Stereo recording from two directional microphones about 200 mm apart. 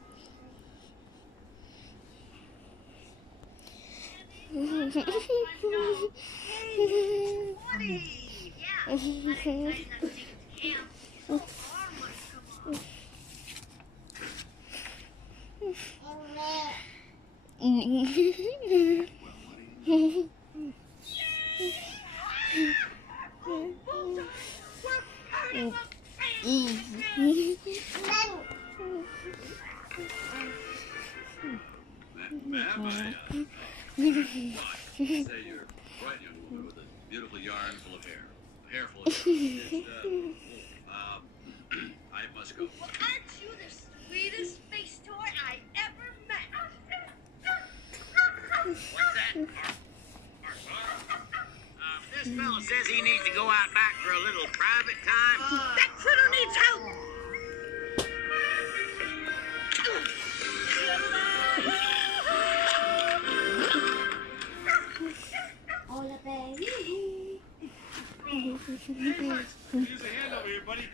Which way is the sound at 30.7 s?
15° left (ahead or behind).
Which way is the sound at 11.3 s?
20° left (ahead or behind).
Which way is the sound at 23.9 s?
45° left (ahead or behind).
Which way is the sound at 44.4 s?
55° left (ahead or behind).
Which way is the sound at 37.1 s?
55° left (ahead or behind).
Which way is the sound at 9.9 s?
35° left (ahead or behind).